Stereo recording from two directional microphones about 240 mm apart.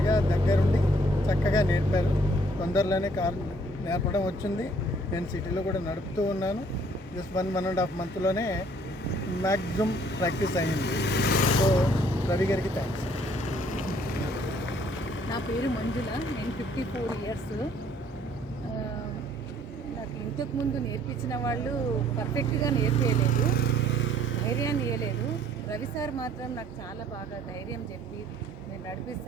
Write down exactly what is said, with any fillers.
దగ్గరుండి చక్కగా నేర్పారు. తొందరలోనే కారు నేర్పడం వచ్చింది. నేను సిటీలో కూడా నడుపుతూ ఉన్నాను. Just one one and half మంత్లోనే maximum practice అయ్యింది. సో రవి గారికి థ్యాంక్స్. నా పేరు మంజుల, నేను ఫిఫ్టీ ఫోర్ ఇయర్స్. నాకు ఇంతకుముందు నేర్పించిన వాళ్ళు పర్ఫెక్ట్గా నేర్పేయలేదు, ధైర్యాన్ని ఇవ్వలేదు. రవి సార్ మాత్రం నాకు చాలా బాగా ధైర్యం చెప్పి నేను నడిపిస్తాను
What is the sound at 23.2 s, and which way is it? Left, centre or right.
Vehicle, left.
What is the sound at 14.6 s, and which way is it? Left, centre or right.
Vehicle, left.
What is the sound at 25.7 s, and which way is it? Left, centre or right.
A woman's voice, centre.